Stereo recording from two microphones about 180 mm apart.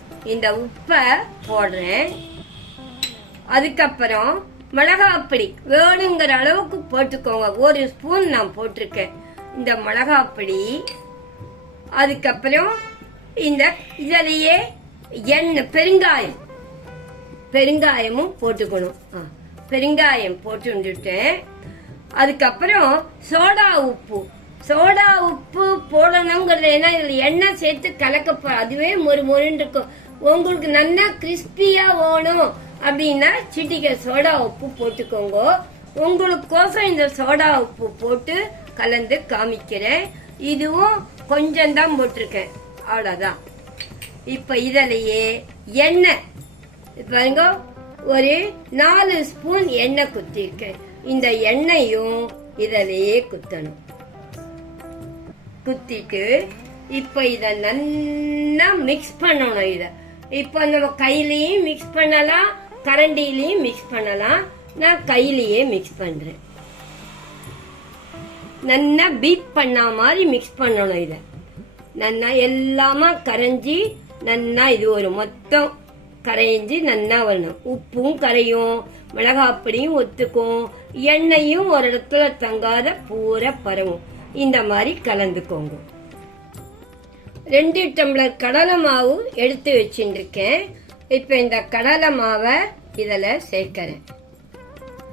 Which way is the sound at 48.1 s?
50° right (ahead or behind).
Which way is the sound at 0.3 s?
55° right (ahead or behind).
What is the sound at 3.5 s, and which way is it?
A woman's voice, 60° right (ahead or behind).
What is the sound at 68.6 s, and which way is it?
A woman's voice, 35° right (ahead or behind).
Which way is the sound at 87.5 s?
50° right (ahead or behind).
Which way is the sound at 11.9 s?
60° right (ahead or behind).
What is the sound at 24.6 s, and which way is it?
A woman's voice, 55° right (ahead or behind).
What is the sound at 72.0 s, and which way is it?
A woman's voice, 35° right (ahead or behind).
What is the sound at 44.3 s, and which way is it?
A woman's voice, 60° right (ahead or behind).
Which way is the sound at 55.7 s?
55° right (ahead or behind).